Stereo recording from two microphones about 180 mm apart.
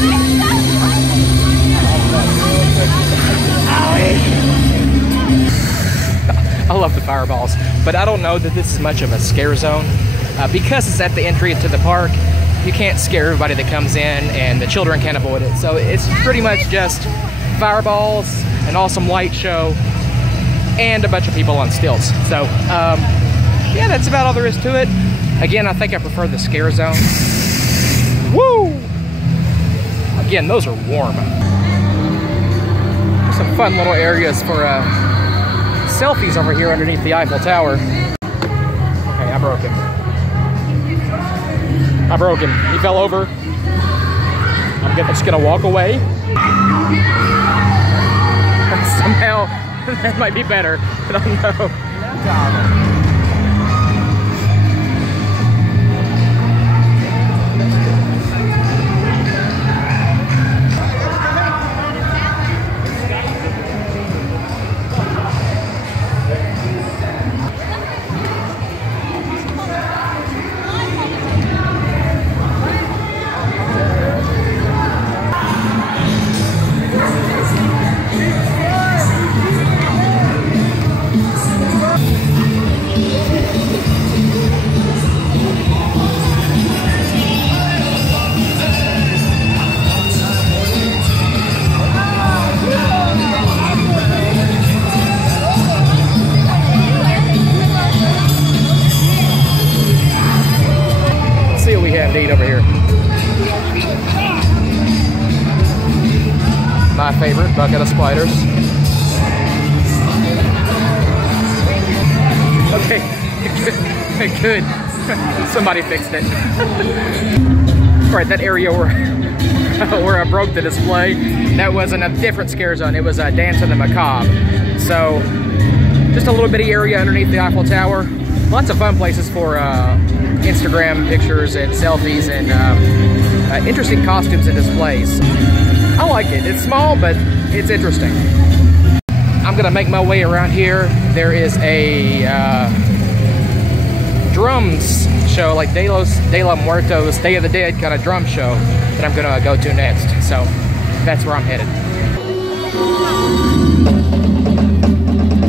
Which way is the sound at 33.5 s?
5° right (ahead or behind).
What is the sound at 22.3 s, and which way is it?
Speech, 5° right (ahead or behind).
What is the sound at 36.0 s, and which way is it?
Speech, 15° right (ahead or behind).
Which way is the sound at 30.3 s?
5° left (ahead or behind).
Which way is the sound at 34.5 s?
15° right (ahead or behind).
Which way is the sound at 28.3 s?
5° left (ahead or behind).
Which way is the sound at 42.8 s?
20° right (ahead or behind).